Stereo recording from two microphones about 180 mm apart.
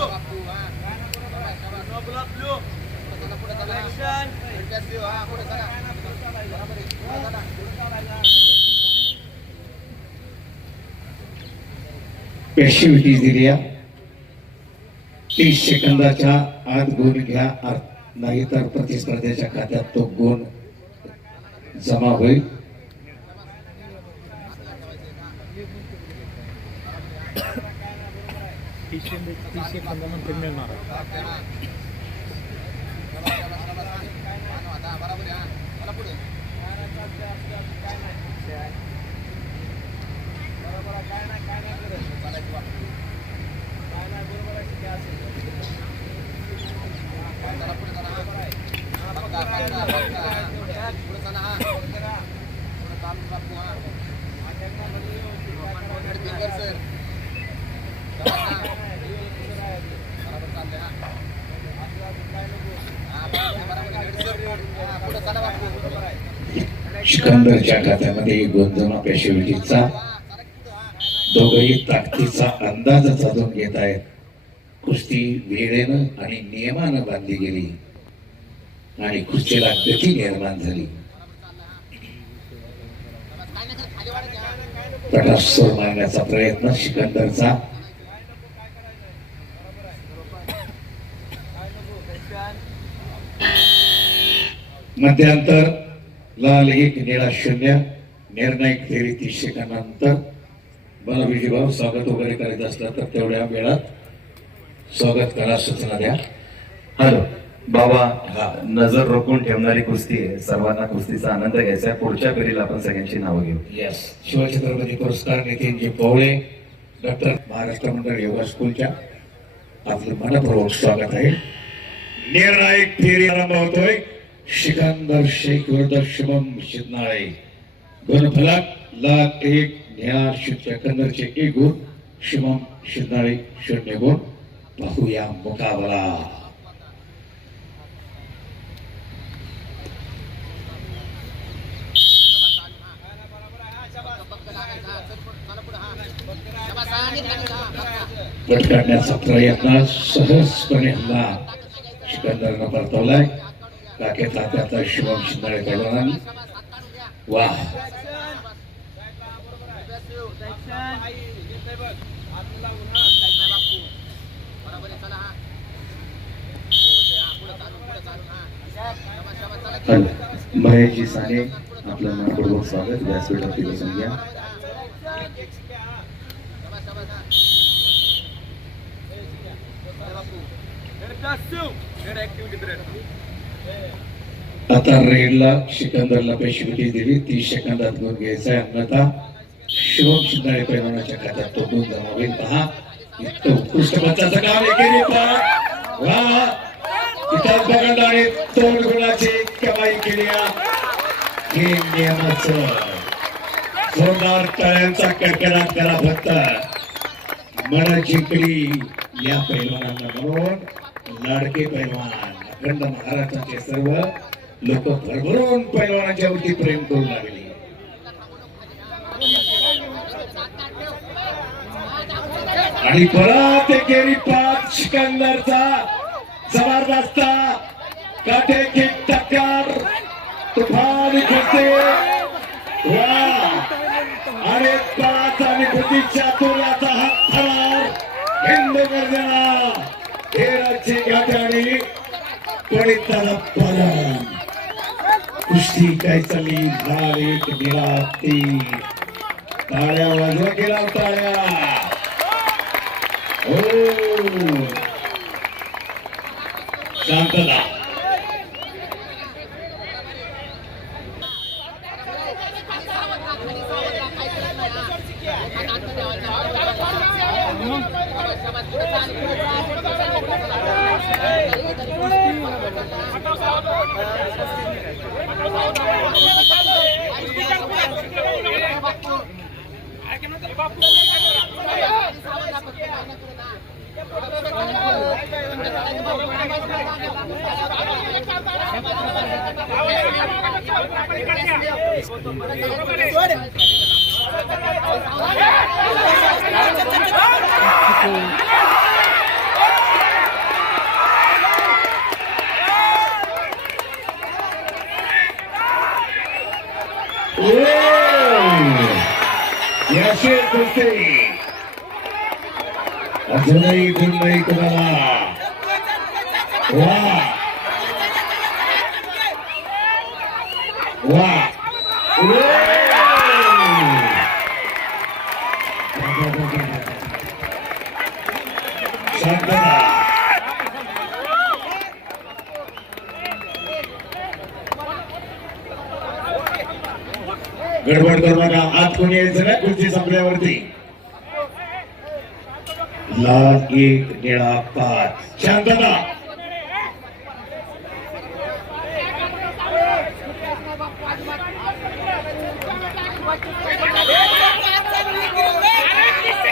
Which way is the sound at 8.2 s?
30° right (ahead or behind).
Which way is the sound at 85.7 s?
65° right (ahead or behind).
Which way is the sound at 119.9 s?
85° right.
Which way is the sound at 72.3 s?
70° right (ahead or behind).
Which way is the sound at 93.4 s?
55° right (ahead or behind).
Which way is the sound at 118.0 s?
50° right (ahead or behind).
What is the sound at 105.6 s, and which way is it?
A man's voice, 25° right (ahead or behind).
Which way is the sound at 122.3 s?
90° right.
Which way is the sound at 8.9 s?
25° right (ahead or behind).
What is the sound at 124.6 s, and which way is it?
A man's voice, 45° right (ahead or behind).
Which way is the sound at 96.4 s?
75° right (ahead or behind).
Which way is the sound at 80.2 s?
45° right (ahead or behind).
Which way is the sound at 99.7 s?
50° right (ahead or behind).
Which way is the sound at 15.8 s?
80° right.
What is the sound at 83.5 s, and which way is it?
Vehicle, 35° right (ahead or behind).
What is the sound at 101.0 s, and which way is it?
A man's voice, 65° right (ahead or behind).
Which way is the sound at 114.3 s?
20° right (ahead or behind).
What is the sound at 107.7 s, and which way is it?
A man's voice, 20° right (ahead or behind).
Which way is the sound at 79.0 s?
70° right (ahead or behind).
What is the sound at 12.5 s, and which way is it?
A man's voice, 80° right.